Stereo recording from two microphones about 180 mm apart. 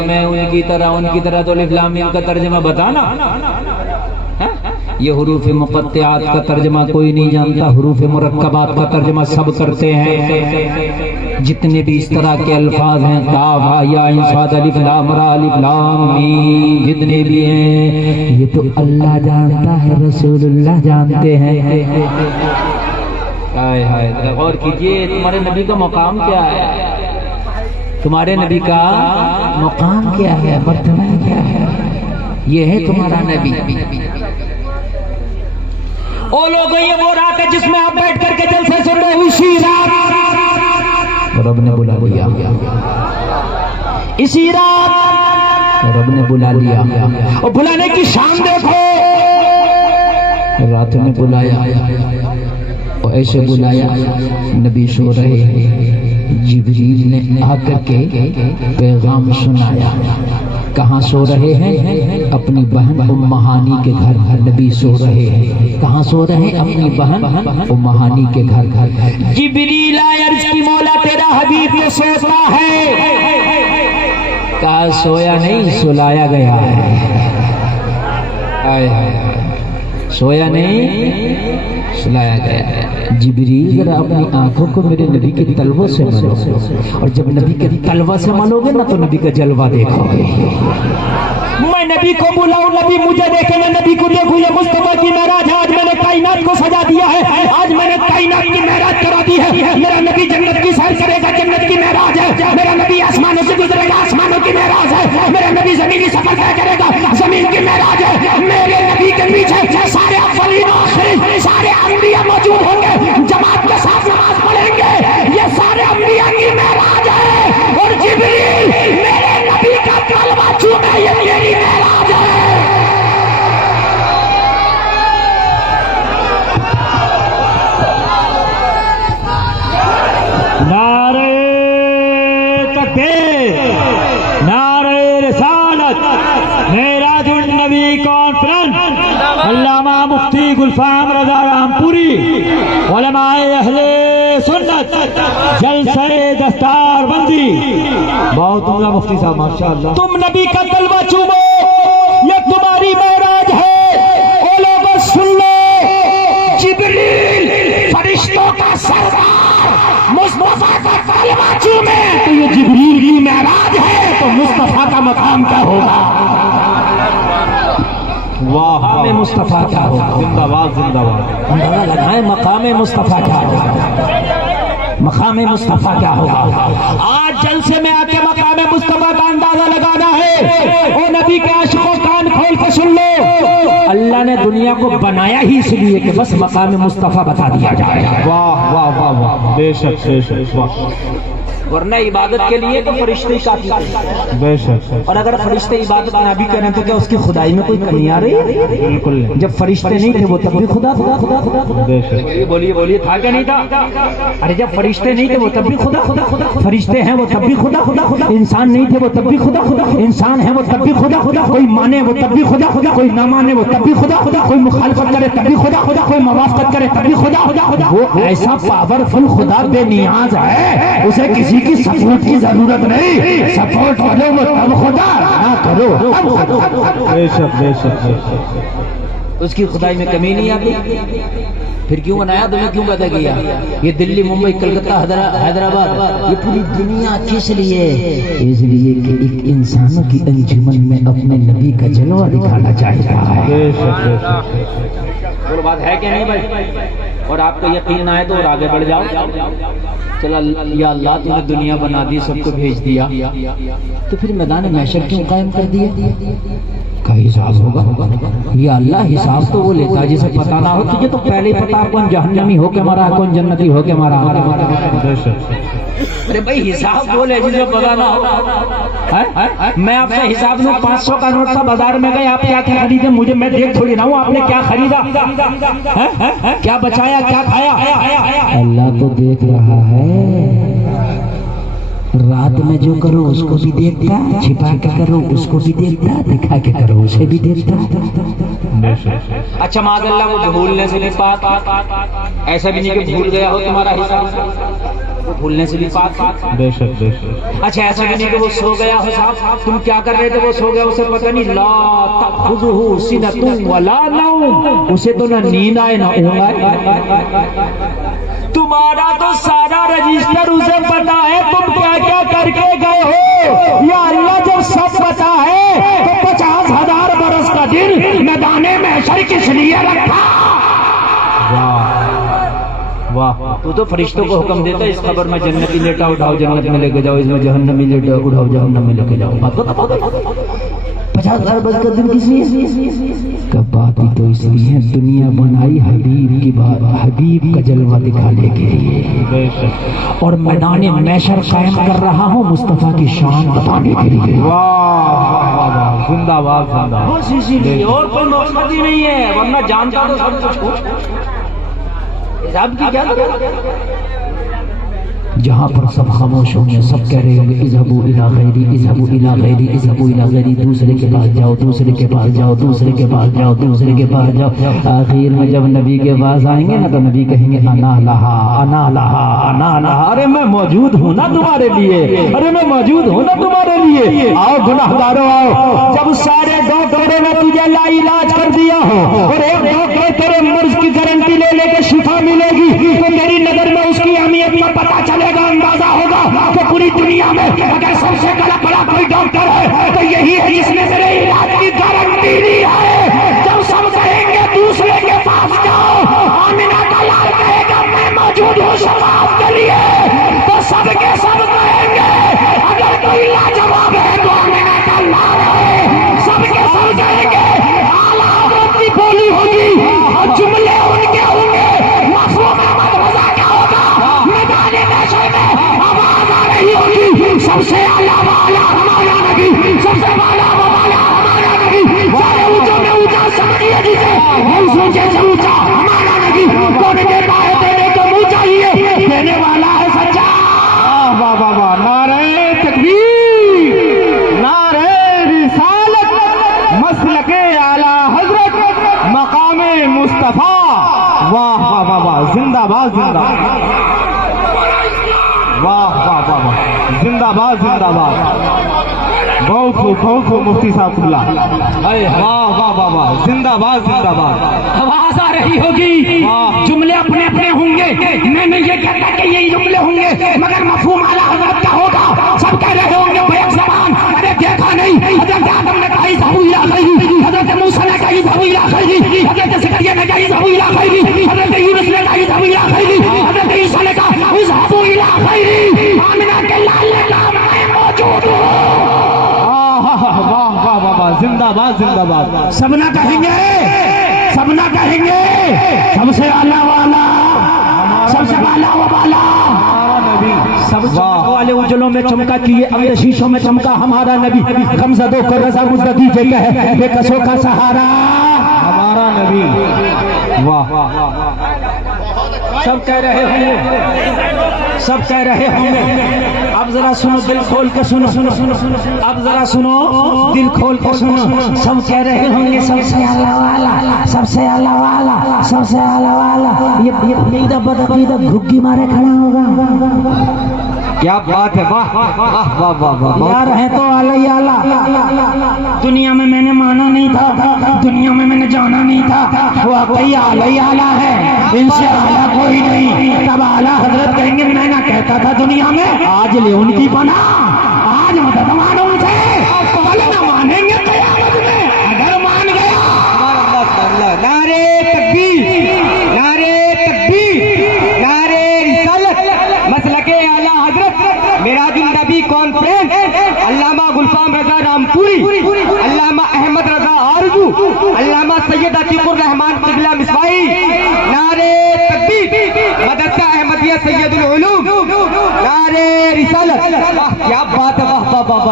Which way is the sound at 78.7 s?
50° left (ahead or behind).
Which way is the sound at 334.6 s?
55° left (ahead or behind).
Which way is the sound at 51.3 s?
55° left (ahead or behind).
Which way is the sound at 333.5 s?
35° left (ahead or behind).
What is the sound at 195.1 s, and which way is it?
A man's voice, 40° left (ahead or behind).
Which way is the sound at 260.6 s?
50° left (ahead or behind).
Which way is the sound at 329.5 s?
45° left (ahead or behind).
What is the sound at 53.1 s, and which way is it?
A man's voice, 55° left (ahead or behind).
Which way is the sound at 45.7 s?
55° left (ahead or behind).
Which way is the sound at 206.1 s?
60° left (ahead or behind).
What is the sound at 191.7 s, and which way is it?
A man's voice, 45° left (ahead or behind).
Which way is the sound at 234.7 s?
35° left (ahead or behind).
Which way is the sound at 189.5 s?
55° left (ahead or behind).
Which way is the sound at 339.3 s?
50° left (ahead or behind).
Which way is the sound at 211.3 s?
55° left (ahead or behind).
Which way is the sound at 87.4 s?
50° left (ahead or behind).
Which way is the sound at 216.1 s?
60° left (ahead or behind).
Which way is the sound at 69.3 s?
55° left (ahead or behind).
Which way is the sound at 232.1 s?
65° left (ahead or behind).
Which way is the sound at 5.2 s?
55° left (ahead or behind).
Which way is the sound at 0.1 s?
55° left (ahead or behind).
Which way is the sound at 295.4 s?
45° left (ahead or behind).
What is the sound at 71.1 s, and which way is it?
A man's voice, 50° left (ahead or behind).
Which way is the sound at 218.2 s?
65° left (ahead or behind).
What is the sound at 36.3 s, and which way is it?
A man's voice, 55° left (ahead or behind).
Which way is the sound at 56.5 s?
60° left (ahead or behind).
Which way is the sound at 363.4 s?
35° left (ahead or behind).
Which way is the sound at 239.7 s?
40° left (ahead or behind).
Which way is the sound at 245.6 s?
60° left (ahead or behind).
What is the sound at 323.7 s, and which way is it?
Speech, 55° left (ahead or behind).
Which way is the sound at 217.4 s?
55° left (ahead or behind).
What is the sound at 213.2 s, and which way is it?
Speech, 55° left (ahead or behind).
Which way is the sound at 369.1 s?
45° left (ahead or behind).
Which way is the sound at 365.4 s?
45° left (ahead or behind).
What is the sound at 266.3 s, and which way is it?
A man's voice, 55° left (ahead or behind).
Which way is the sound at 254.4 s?
45° left (ahead or behind).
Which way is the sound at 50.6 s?
45° left (ahead or behind).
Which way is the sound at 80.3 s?
55° left (ahead or behind).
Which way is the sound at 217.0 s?
45° left (ahead or behind).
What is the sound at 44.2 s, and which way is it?
A man's voice, 45° left (ahead or behind).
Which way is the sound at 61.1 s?
55° left (ahead or behind).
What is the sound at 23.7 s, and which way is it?
A man's voice, 55° left (ahead or behind).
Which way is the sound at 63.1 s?
40° left (ahead or behind).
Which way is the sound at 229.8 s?
55° left (ahead or behind).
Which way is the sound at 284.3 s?
35° left (ahead or behind).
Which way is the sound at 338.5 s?
10° left (ahead or behind).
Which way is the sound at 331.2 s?
40° left (ahead or behind).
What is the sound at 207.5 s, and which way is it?
Speech, 35° left (ahead or behind).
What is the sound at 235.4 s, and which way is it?
A man's voice, 55° left (ahead or behind).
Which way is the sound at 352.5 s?
50° left (ahead or behind).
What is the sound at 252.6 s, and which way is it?
A man's voice, 60° left (ahead or behind).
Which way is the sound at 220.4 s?
50° left (ahead or behind).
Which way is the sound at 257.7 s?
60° left (ahead or behind).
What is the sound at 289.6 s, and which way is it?
A man's voice, 50° left (ahead or behind).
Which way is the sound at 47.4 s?
50° left (ahead or behind).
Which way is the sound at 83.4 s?
55° left (ahead or behind).